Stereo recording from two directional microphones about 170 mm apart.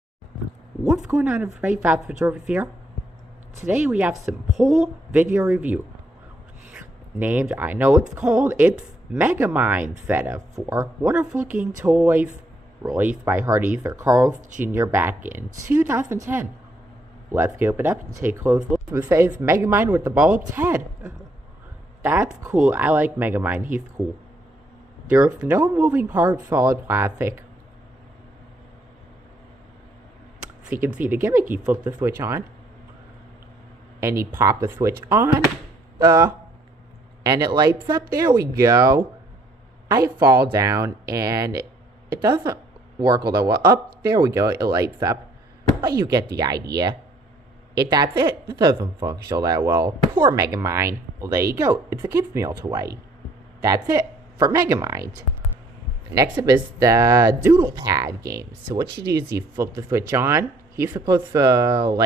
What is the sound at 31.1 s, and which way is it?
Speech, 10° right (ahead or behind).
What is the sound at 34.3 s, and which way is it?
Speech, 15° right (ahead or behind).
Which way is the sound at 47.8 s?
25° right (ahead or behind).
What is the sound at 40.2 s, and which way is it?
Speech, 15° right (ahead or behind).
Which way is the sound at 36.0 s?
10° right (ahead or behind).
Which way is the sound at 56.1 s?
25° right (ahead or behind).